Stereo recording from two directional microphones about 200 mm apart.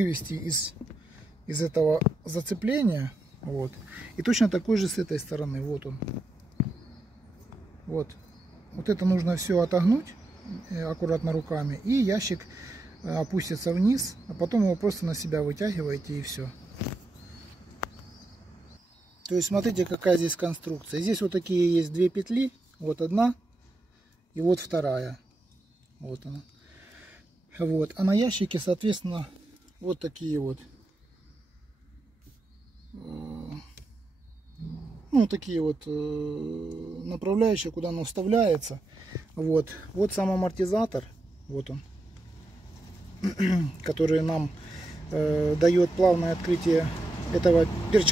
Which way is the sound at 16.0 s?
15° right (ahead or behind).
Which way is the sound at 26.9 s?
10° right (ahead or behind).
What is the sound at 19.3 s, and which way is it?
Speech, centre (ahead or behind).